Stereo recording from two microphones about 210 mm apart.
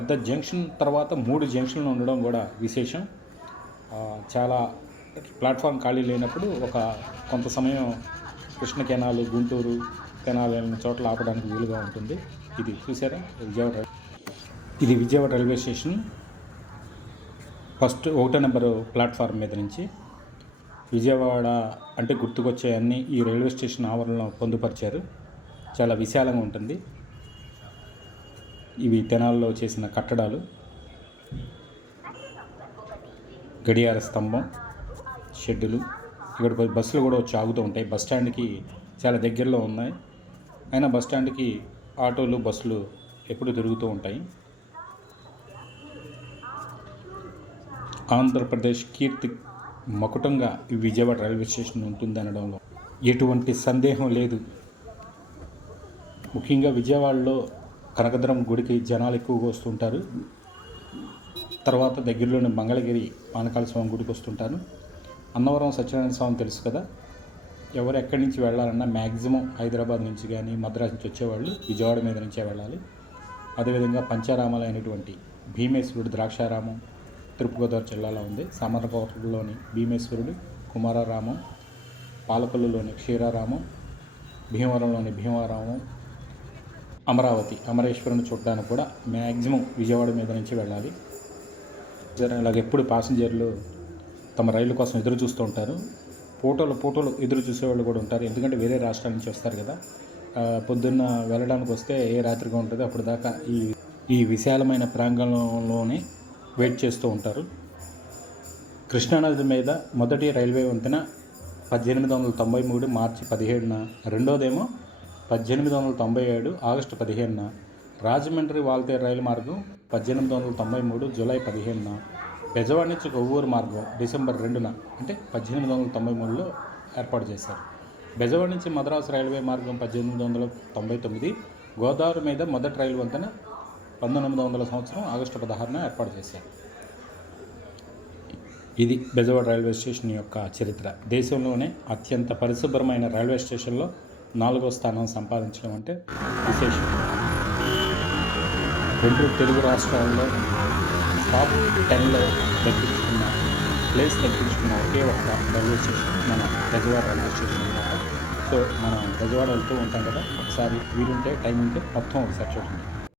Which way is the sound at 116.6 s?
20° left (ahead or behind).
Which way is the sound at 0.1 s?
25° left (ahead or behind).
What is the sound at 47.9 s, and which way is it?
A man's voice, 25° left (ahead or behind).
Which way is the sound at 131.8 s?
20° left (ahead or behind).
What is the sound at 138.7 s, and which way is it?
A man's voice, 20° left (ahead or behind).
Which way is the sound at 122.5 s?
20° left (ahead or behind).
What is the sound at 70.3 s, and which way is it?
Speech, 20° left (ahead or behind).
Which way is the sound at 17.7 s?
25° left (ahead or behind).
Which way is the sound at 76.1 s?
20° left (ahead or behind).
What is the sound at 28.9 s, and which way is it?
Speech, 25° left (ahead or behind).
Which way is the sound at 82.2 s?
25° left (ahead or behind).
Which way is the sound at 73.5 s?
25° left (ahead or behind).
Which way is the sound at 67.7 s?
25° left (ahead or behind).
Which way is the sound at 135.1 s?
20° left (ahead or behind).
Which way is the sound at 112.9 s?
20° left (ahead or behind).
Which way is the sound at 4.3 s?
30° left (ahead or behind).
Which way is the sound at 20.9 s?
25° left (ahead or behind).